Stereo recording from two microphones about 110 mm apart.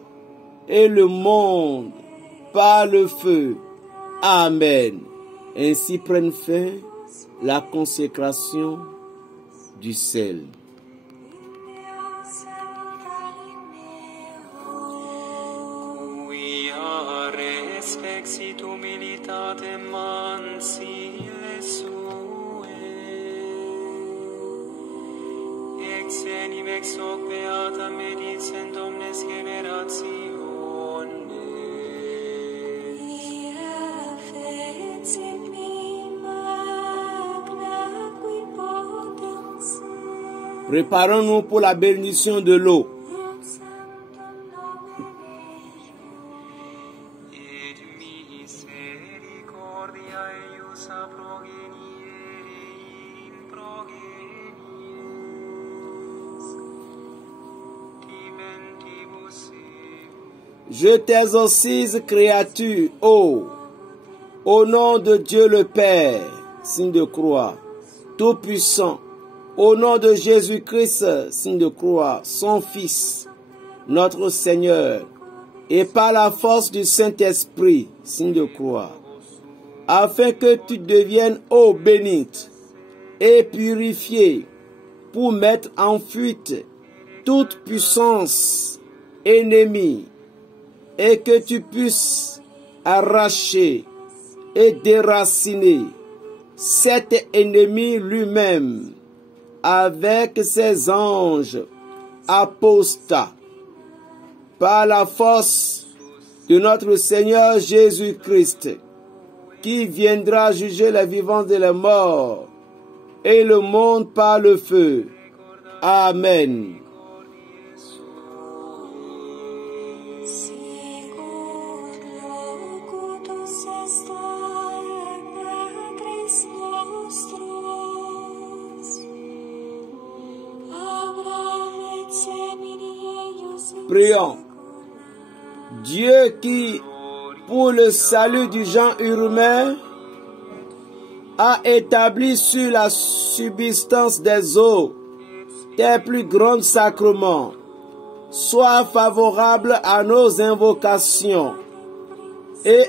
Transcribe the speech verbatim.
et le monde par le feu. Amen. Ainsi prenne fin la consécration du sel. Expexit humilitatem mansile sue, ex enim ex hoc beata medicent omnes generationes. Via fecit mi magna qui potens. Préparons-nous pour la bénédiction de l'eau. Je t'exorcise, créature, ô, au nom de Dieu le Père, signe de croix, tout-puissant, au nom de Jésus-Christ, signe de croix, son Fils, notre Seigneur, et par la force du Saint-Esprit, signe de croix, afin que tu deviennes eau bénite et purifiée pour mettre en fuite toute puissance ennemie, et que tu puisses arracher et déraciner cet ennemi lui-même avec ses anges apostats par la force de notre Seigneur Jésus-Christ, qui viendra juger les vivants et les morts et le monde par le feu. Amen. Prions. Dieu qui, pour le salut du genre humain, a établi sur la subsistance des eaux tes plus grands sacrements, sois favorable à nos invocations et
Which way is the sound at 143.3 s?
40° left (ahead or behind).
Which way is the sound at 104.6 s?
40° left (ahead or behind).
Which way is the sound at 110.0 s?
40° left (ahead or behind).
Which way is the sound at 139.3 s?
40° left (ahead or behind).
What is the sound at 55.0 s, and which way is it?
Music, 50° right (ahead or behind).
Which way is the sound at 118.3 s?
20° right (ahead or behind).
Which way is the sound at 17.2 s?
25° right (ahead or behind).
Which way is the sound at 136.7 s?
55° right (ahead or behind).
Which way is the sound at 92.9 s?
55° left (ahead or behind).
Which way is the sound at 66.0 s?
55° right (ahead or behind).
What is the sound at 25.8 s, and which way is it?
Music, 20° right (ahead or behind).